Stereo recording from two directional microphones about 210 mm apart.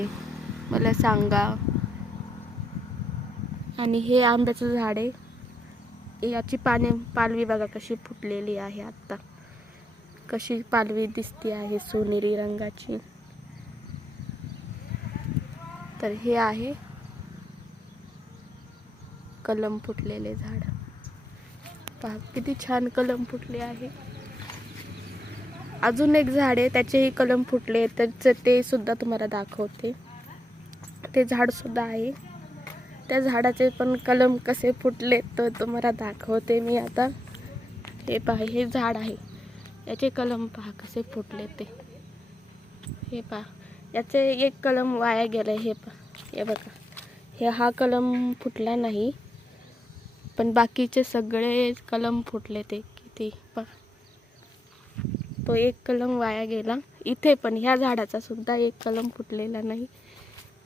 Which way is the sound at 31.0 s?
10° right (ahead or behind).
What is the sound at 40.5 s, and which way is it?
A woman's voice, centre (ahead or behind).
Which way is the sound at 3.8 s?
30° right (ahead or behind).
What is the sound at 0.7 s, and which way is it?
A woman's voice, centre (ahead or behind).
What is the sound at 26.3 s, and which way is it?
Speech, centre (ahead or behind).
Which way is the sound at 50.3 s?
5° right (ahead or behind).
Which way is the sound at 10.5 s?
15° right (ahead or behind).